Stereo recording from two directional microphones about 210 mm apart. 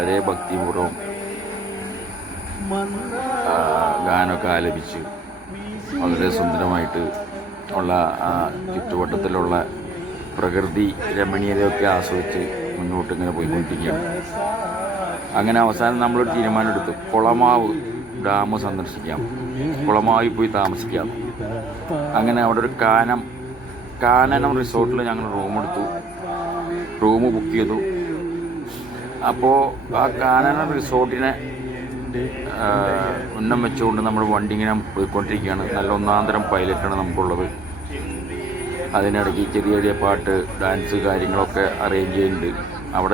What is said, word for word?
ഭക്തിപൂർവ്വം ഗാനമൊക്കെ ആലപിച്ച് വളരെ സുന്ദരമായിട്ട് ഉള്ള ചുറ്റുവട്ടത്തിലുള്ള പ്രകൃതി രമണീയതയൊക്കെ ആസ്വദിച്ച് മുന്നോട്ട് ഇങ്ങനെ പോയിക്കൊണ്ടിരിക്കുകയാണ്. അങ്ങനെ അവസാനം നമ്മളൊരു തീരുമാനമെടുത്തു, കുളമാവ് ഡാം സന്ദർശിക്കാം, കുളമാവിൽ പോയി താമസിക്കാം. അങ്ങനെ അവിടെ ഒരു കാനം കാനനം റിസോർട്ടിൽ ഞങ്ങൾ റൂമെടുത്തു, റൂം ബുക്ക് ചെയ്തു. അപ്പോൾ ആ കാനനം റിസോർട്ടിനെ ഉന്നം വെച്ചുകൊണ്ട് നമ്മൾ വണ്ടി ഇങ്ങനെ പോയിക്കൊണ്ടിരിക്കുകയാണ്. നല്ല ഒന്നാന്തരം പൈലറ്റാണ് നമുക്കുള്ളത്. അതിനിടയ്ക്ക് ചെറിയ ചെറിയ പാട്ട്, ഡാൻസ് കാര്യങ്ങളൊക്കെ അറേഞ്ച് ചെയ്യുന്നുണ്ട്. അവിടെ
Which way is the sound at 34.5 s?
5° right (ahead or behind).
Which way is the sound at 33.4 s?
5° right (ahead or behind).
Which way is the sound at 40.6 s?
5° right (ahead or behind).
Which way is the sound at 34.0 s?
20° right (ahead or behind).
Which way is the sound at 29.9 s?
5° right (ahead or behind).